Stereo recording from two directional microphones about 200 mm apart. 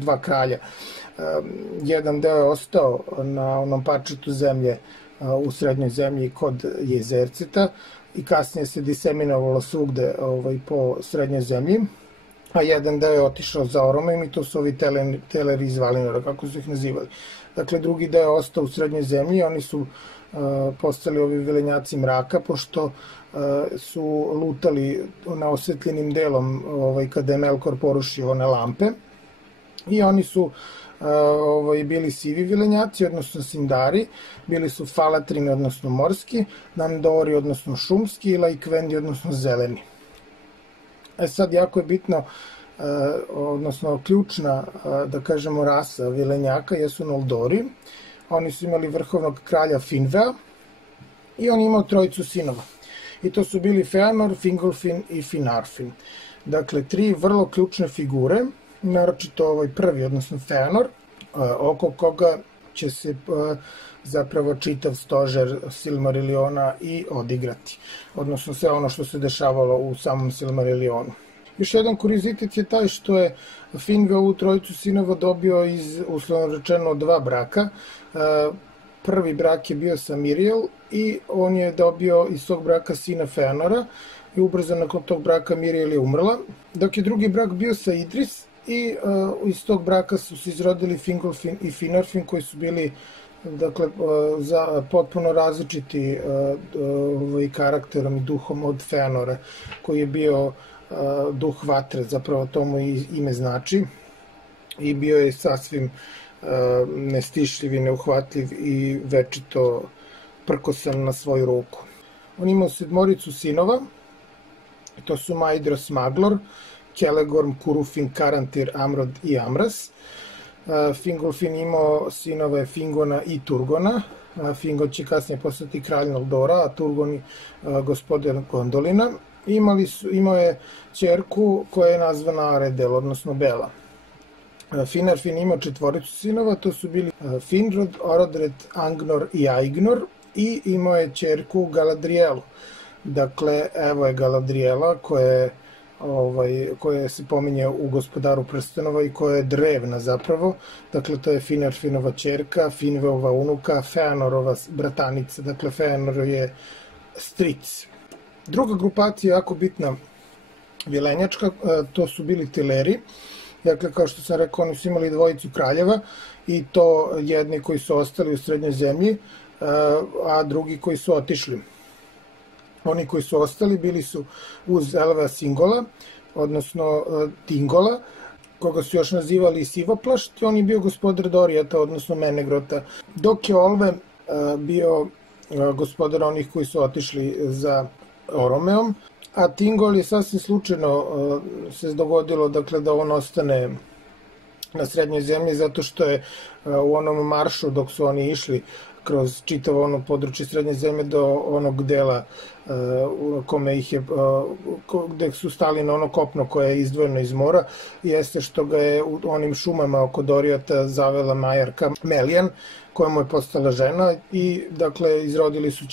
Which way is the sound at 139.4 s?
30° left (ahead or behind).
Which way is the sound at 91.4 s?
30° left (ahead or behind).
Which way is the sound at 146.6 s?
30° left (ahead or behind).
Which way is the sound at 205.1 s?
30° left (ahead or behind).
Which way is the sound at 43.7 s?
25° left (ahead or behind).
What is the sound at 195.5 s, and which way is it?
Speech, 30° left (ahead or behind).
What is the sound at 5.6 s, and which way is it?
Speech, 25° left (ahead or behind).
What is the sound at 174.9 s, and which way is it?
Speech, 30° left (ahead or behind).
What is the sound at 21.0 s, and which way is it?
Speech, 25° left (ahead or behind).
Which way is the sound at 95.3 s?
30° left (ahead or behind).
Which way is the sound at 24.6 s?
25° left (ahead or behind).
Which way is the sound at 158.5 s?
30° left (ahead or behind).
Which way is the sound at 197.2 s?
30° left (ahead or behind).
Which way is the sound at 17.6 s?
25° left (ahead or behind).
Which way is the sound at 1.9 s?
25° left (ahead or behind).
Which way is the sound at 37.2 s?
25° left (ahead or behind).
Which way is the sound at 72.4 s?
30° left (ahead or behind).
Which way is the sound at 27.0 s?
25° left (ahead or behind).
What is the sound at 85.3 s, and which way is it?
Speech, 30° left (ahead or behind).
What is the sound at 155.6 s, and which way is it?
Speech, 30° left (ahead or behind).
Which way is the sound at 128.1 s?
30° left (ahead or behind).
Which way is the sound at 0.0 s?
25° left (ahead or behind).